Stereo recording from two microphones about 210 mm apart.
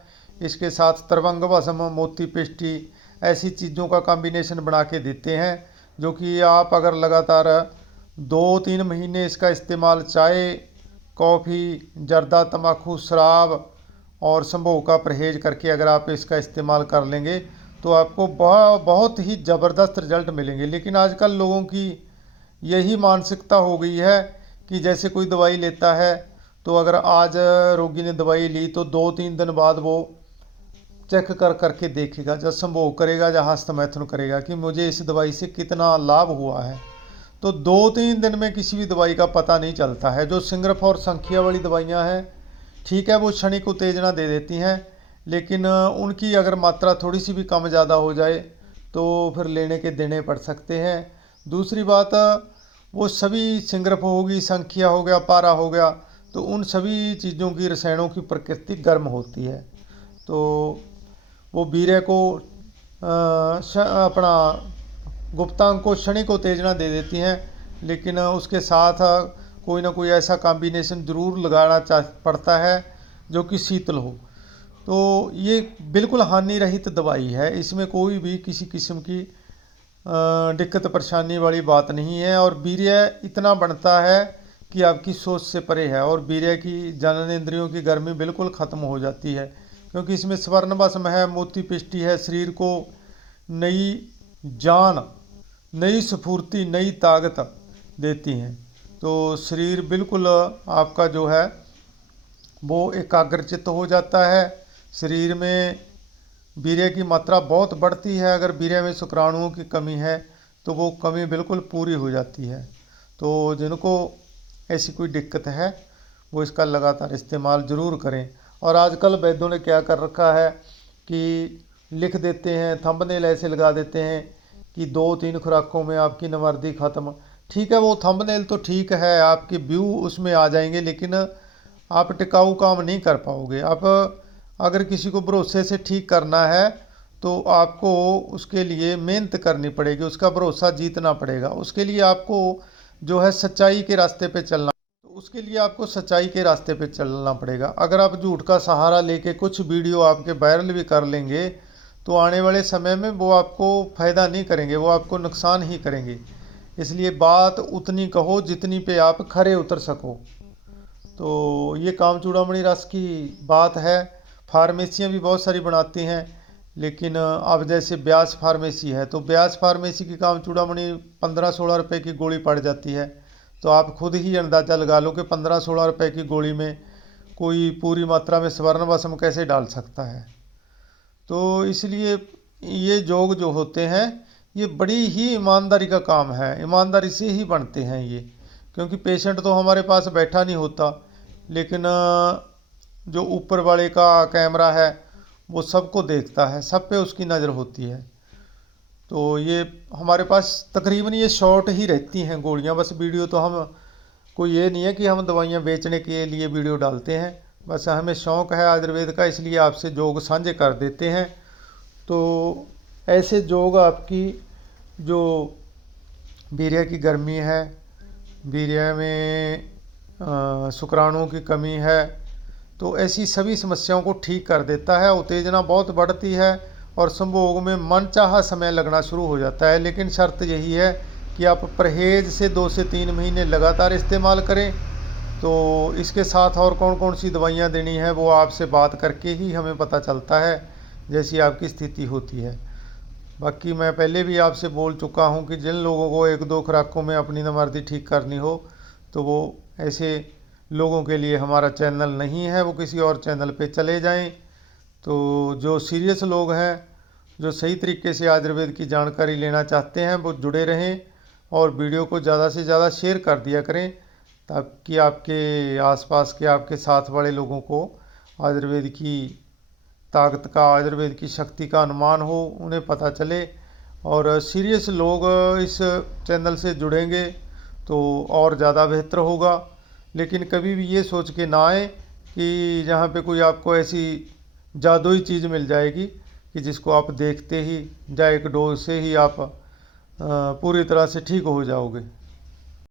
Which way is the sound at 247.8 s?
25° right (ahead or behind).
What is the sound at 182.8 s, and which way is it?
Speech, 25° right (ahead or behind).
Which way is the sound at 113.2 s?
25° right (ahead or behind).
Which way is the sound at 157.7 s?
25° right (ahead or behind).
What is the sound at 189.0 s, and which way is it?
Speech, 25° right (ahead or behind).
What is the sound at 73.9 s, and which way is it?
Speech, 25° right (ahead or behind).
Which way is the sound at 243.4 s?
25° right (ahead or behind).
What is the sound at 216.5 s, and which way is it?
Speech, 25° right (ahead or behind).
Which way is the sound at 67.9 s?
25° right (ahead or behind).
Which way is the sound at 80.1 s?
25° right (ahead or behind).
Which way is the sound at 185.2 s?
25° right (ahead or behind).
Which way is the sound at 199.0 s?
25° right (ahead or behind).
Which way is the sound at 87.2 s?
25° right (ahead or behind).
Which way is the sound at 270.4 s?
25° right (ahead or behind).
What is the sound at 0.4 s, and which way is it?
Speech, 25° right (ahead or behind).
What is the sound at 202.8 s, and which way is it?
Speech, 25° right (ahead or behind).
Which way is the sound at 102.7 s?
25° right (ahead or behind).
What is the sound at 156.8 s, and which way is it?
Speech, 25° right (ahead or behind).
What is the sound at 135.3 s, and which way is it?
Speech, 25° right (ahead or behind).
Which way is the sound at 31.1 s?
30° right (ahead or behind).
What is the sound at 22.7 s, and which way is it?
Speech, 30° right (ahead or behind).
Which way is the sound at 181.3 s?
20° right (ahead or behind).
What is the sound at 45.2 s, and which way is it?
Speech, 30° right (ahead or behind).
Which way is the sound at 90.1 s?
25° right (ahead or behind).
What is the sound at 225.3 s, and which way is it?
Speech, 25° right (ahead or behind).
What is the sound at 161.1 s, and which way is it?
Speech, 25° right (ahead or behind).